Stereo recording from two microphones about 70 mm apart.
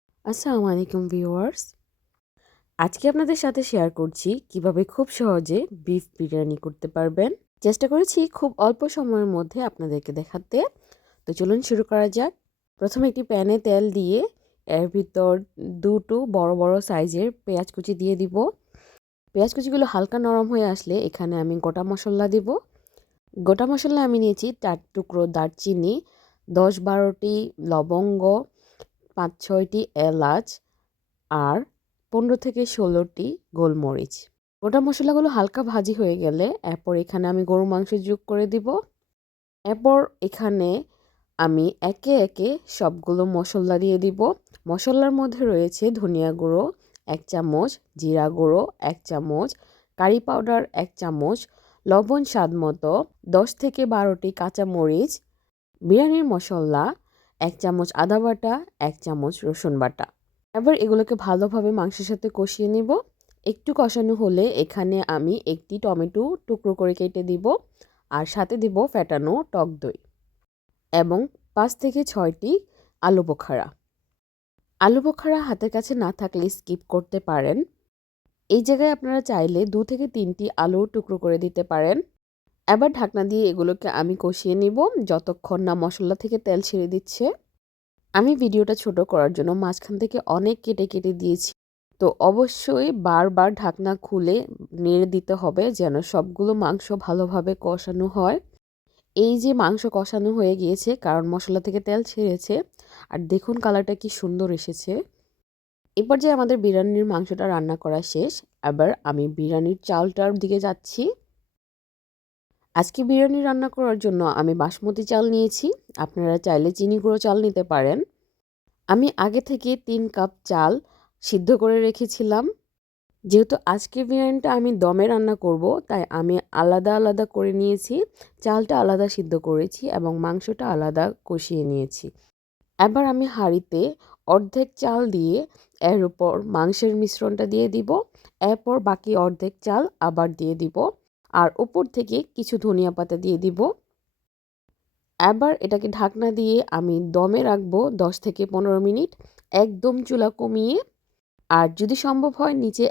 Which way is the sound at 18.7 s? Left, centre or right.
Centre.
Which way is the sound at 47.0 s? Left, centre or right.
Left.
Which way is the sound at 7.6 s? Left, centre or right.
Left.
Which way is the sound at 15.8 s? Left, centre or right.
Left.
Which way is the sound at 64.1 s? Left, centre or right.
Left.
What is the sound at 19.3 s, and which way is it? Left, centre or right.
Speech, left.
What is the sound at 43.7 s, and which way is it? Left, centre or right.
Speech, left.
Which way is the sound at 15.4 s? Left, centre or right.
Centre.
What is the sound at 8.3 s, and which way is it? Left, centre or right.
Speech, left.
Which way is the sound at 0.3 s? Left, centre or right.
Left.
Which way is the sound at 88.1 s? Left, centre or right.
Left.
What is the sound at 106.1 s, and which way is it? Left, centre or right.
Speech, left.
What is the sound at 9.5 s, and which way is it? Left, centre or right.
Speech, left.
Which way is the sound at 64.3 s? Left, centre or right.
Left.